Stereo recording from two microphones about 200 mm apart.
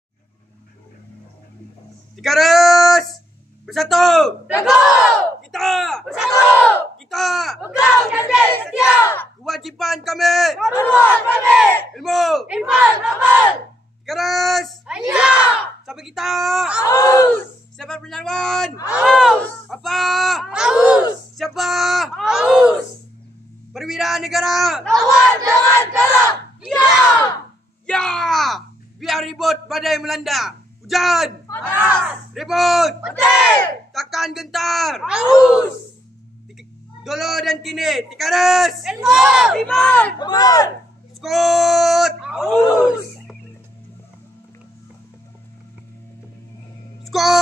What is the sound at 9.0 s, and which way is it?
A man's voice, 10° left (ahead or behind).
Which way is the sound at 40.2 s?
20° left (ahead or behind).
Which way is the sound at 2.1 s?
Centre (ahead or behind).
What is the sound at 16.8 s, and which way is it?
Speech, 15° left (ahead or behind).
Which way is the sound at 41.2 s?
Centre (ahead or behind).